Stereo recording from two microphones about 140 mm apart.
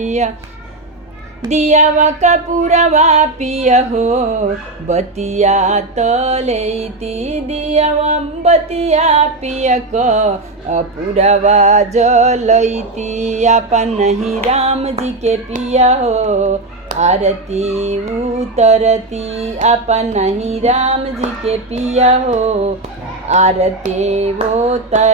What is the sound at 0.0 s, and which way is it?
Music, 55° right (ahead or behind).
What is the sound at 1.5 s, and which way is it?
Music, 55° right (ahead or behind).